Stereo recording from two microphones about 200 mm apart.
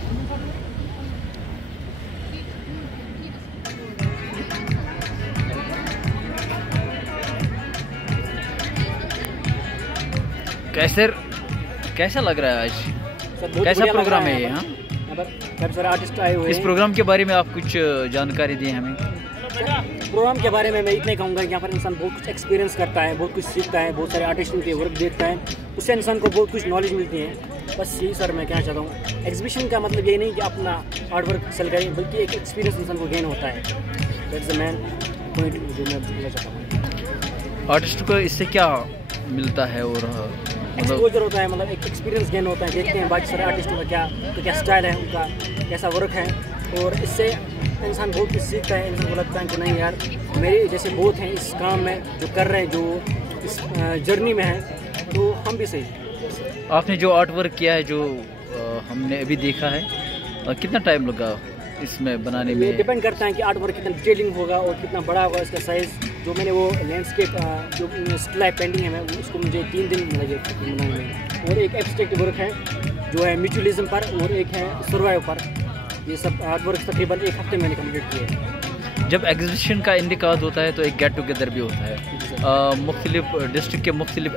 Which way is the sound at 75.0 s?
15° right (ahead or behind).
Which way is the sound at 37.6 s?
5° right (ahead or behind).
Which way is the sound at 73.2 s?
50° right (ahead or behind).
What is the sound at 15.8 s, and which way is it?
Speech, 15° right (ahead or behind).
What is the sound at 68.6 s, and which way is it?
Speech, 55° right (ahead or behind).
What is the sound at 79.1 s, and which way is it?
Speech, 5° right (ahead or behind).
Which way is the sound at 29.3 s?
15° right (ahead or behind).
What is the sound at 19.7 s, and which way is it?
Speech, 20° right (ahead or behind).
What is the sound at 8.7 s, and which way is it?
Music, 85° right.